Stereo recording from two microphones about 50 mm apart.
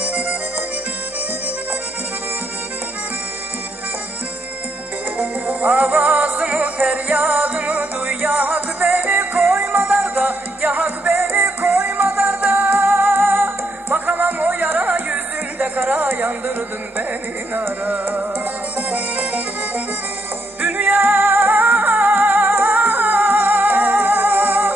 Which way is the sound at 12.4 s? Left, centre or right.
Right.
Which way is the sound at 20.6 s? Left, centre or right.
Right.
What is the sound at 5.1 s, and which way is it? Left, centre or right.
Music, right.